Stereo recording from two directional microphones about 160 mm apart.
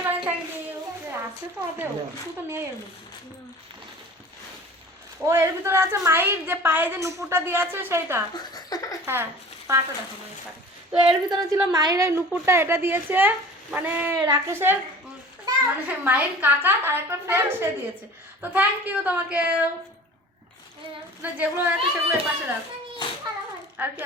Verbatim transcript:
ও এর ভিতরে আছে মায়ের যে পায়ে যে নুপুরটা দিয়ে আছে সেইটা। হ্যাঁ পাটা দেখো মায়ের পাটা। তো এর ভিতরে ছিল মায়ের এই নুপুরটা, এটা দিয়েছে মানে রাকেশের মানে মায়ের কাকা আর একটা ফ্রেন্ড সে দিয়েছে। তো থ্যাংক ইউ তোমাকে। যেগুলো আছে সেগুলো এর পাশে রাখ। আর কি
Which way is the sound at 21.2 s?
10° right (ahead or behind).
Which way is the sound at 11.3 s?
25° right (ahead or behind).